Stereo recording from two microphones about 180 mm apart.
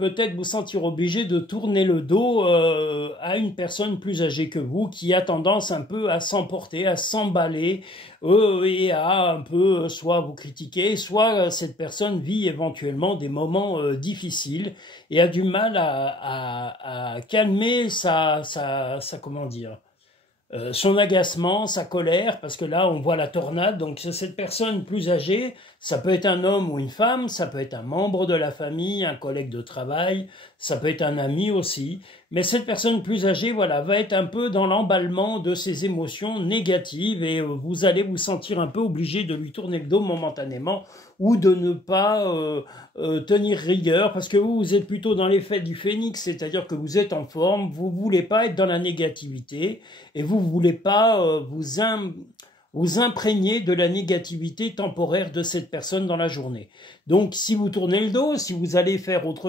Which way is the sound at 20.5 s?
30° left (ahead or behind).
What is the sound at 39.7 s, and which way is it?
Speech, 25° left (ahead or behind).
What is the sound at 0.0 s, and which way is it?
Speech, 25° left (ahead or behind).